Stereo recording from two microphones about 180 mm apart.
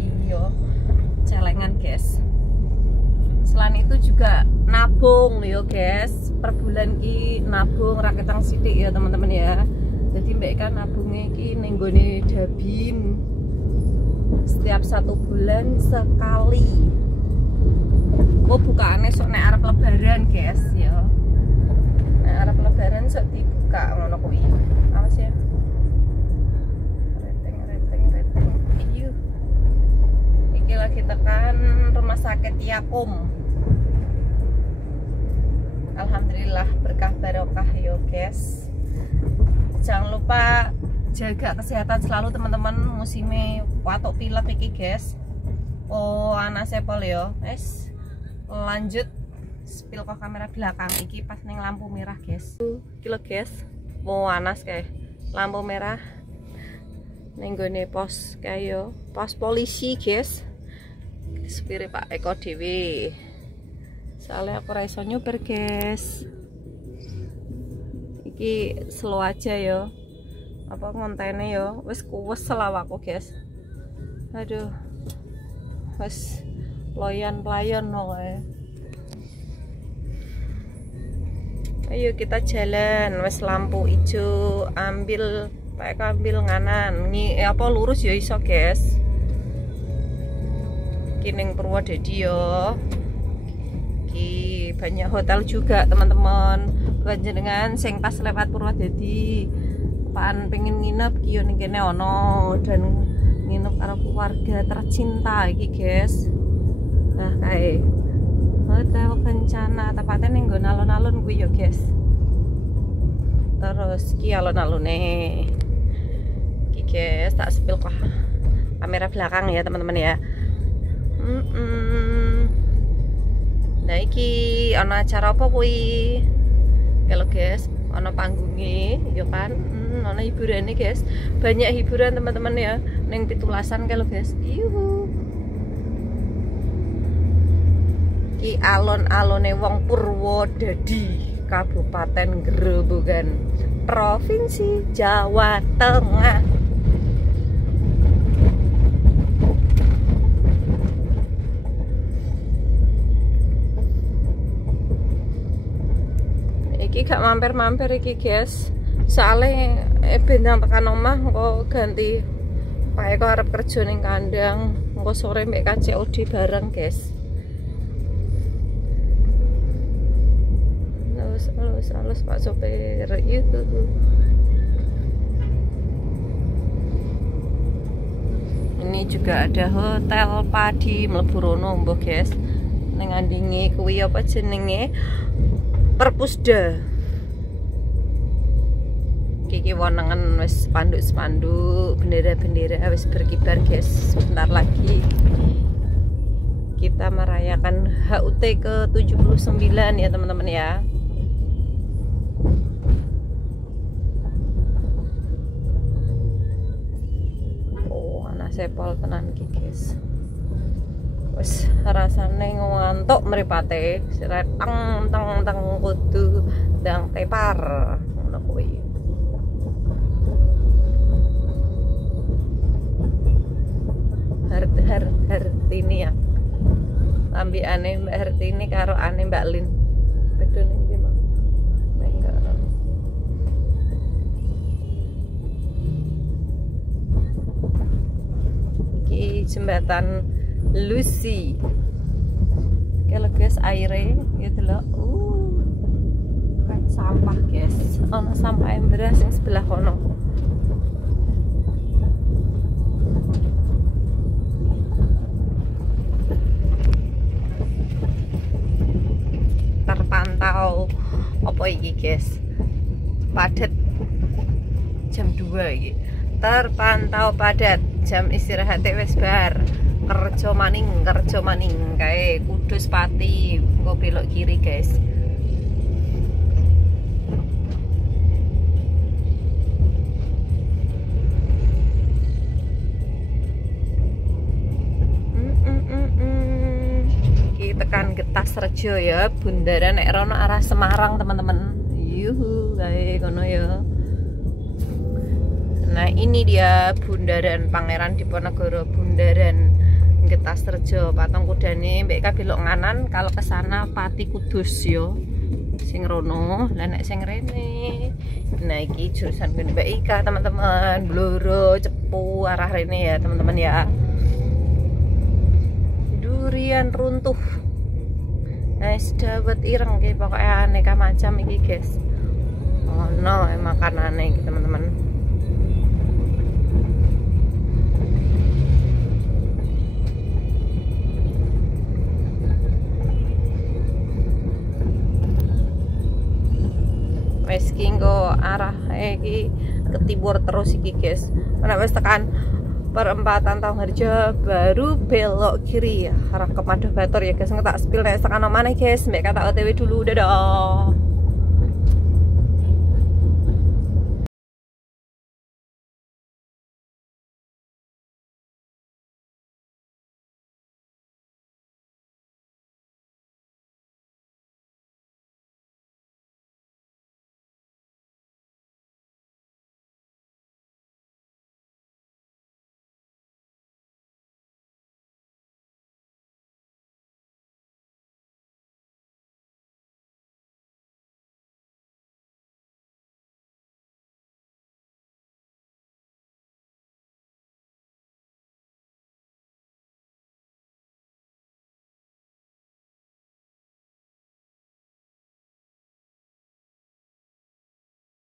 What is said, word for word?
Yo, celengan guys. Selain itu juga nabung yo guys. Per bulan ki nabung raketang sithik ya teman-teman ya. Jadi mbak kan nabungnya ki ning nggone Dabim. Setiap satu bulan sekali. Oh bukaannya sok nek arep lebaran guys ya. Nek arep lebaran sok dibuka ngono kuwi. Awas ya. Reteng reteng reteng. Iyo. Iki lagi tekan rumah sakit Yakum. Alhamdulillah berkah barokah yo guys. Jangan lupa jaga kesehatan selalu teman-teman. Musimnya watuk pilek iki guys. Oh anak sepol yo. Es lanjut spill ke kamera belakang iki pas neng lampu merah guys. Kilo guys. Mau panas kayak lampu merah. Neng gone pos kayak pos polisi guys. Supir Pak Eko Dewi. Soalnya aku ra iso nyuper guys. Iki slow aja yo. Apa kontennya yo. Wes kuwesel awakku guys. Aduh. Wes loyan playon no kayak. Ayo kita jalan. Wes lampu hijau. Ambil Pak Eko ambil nganan. Ngi eh, apa lurus yo iso guys. Kining Purwodadi yo. Ki banyak hotel juga teman-teman. Panjenengan sing pas lewat Purwodadi pan pengen nginep ki yo ning kene ono dan nginep karo keluarga tercinta iki guys. Nah kae Hotel Kencana tepatnya ning nggon alun-alun kuwi yo guys. Terus ki alun-alune iki guys tak spill kok kamera belakang ya teman-teman ya. Mm -mm. Nah iki ana acara apa kuwi? Kalau guys, ana panggungnya, yo kan, hmm, ana hiburannya guys. Banyak hiburan teman-teman ya, neng pitulasan kalau guys. Yuhu. Ki alon-alone wong Purwodadi, Kabupaten Grobogan, Provinsi Jawa Tengah. Iki gak mampir-mampir iki guys. Soalnya eh, bendang tekan omah kok ganti Pak Eko arep kerja ning kandang. Engko sore mbek K C O D bareng guys. Halus halus halus Pak sopir itu. Ini juga ada hotel padi mlebu rono mbuh guys. Ning andinge kuwi apa jenenge? Perpusda. Kiki wonengen wis spanduk-spanduk, bendera-bendera wis berkibar guys. Sebentar lagi kita merayakan H U T ke tujuh puluh sembilan ya teman-teman ya. sepol tenan iki guys. Wis rasane ngantuk mripate siret teng teng teng kudu ndang tepar ngono kuwi. Har har Hartini ya. Ambikane Mbak Hartini karo ane Mbak Lin. Bedone ndi, Mas? Enggak. Iki jembatan Lucy. Kalau guys aire gitu loh. Uh. Kan sampah guys. Ono sampah emberas yang sebelah kono. Terpantau apa iki guys? Padat jam dua iki. Terpantau padat, jam istirahat wis bar. Kerja maning, kerja maning kae Kudus Pati, kok belok kiri guys. Mm -mm -mm -mm. Ki tekan Getasrejo ya, bundaran nek rono arah Semarang teman-teman. Yuhu kae kono ya. Nah ini dia bundaran Pangeran Diponegoro, bundaran Getasrejo. Patung kudane mbek belok nganan kalau ke sana Pati Kudus yo. Sing rono, lah nek sing rene. Nah iki jurusan Mbak Ika teman-teman, Bloro, Cepu arah rene ya teman-teman ya. Durian runtuh. Guys, dawet ireng ki pokoknya aneka macam iki guys. Oh no, makanane iki teman-teman. Wes ki nggo arah iki ke timur terus iki guys. Nek wis tekan perempatan Tongharjo baru belok kiri ya arah ke Madobatur ya guys. Ngetak spill nek tekan mana guys. Mbak kata O T W dulu dadah.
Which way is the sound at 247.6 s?
Centre (ahead or behind).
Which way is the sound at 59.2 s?
20° left (ahead or behind).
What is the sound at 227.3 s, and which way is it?
A woman's voice, 5° right (ahead or behind).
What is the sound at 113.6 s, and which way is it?
A woman's voice, 5° right (ahead or behind).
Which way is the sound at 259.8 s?
5° left (ahead or behind).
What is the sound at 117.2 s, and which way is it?
A woman's voice, 5° left (ahead or behind).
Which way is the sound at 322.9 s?
10° left (ahead or behind).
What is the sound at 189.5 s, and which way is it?
Speech, 15° left (ahead or behind).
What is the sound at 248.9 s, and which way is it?
Speech, 10° right (ahead or behind).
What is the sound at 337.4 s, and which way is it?
Music, centre (ahead or behind).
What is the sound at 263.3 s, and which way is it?
Speech, 20° left (ahead or behind).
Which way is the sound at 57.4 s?
20° left (ahead or behind).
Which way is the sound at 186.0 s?
15° left (ahead or behind).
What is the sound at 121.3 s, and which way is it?
Speech, 5° left (ahead or behind).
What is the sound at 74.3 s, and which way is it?
Speech, centre (ahead or behind).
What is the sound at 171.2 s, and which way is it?
Speech, 20° left (ahead or behind).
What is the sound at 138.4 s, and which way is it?
A woman's voice, 15° left (ahead or behind).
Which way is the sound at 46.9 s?
15° left (ahead or behind).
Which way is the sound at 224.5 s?
Centre (ahead or behind).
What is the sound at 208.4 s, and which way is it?
Speech, 5° left (ahead or behind).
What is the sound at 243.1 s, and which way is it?
Speech, 15° left (ahead or behind).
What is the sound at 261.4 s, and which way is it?
Speech, 10° left (ahead or behind).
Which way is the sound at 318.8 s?
15° left (ahead or behind).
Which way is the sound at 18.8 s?
25° left (ahead or behind).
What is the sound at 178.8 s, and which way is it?
Speech, 15° left (ahead or behind).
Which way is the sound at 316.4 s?
20° left (ahead or behind).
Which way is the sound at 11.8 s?
20° left (ahead or behind).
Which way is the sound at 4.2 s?
10° left (ahead or behind).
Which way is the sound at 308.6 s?
5° left (ahead or behind).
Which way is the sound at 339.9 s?
5° right (ahead or behind).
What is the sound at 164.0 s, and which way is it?
Speech, 25° left (ahead or behind).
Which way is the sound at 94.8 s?
15° left (ahead or behind).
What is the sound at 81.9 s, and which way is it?
Speech, 5° left (ahead or behind).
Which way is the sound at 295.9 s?
5° right (ahead or behind).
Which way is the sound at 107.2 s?
15° left (ahead or behind).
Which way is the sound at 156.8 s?
15° left (ahead or behind).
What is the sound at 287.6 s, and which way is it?
Vehicle, 10° left (ahead or behind).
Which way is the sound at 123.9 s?
Centre (ahead or behind).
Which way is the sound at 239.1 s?
Centre (ahead or behind).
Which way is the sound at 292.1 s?
15° left (ahead or behind).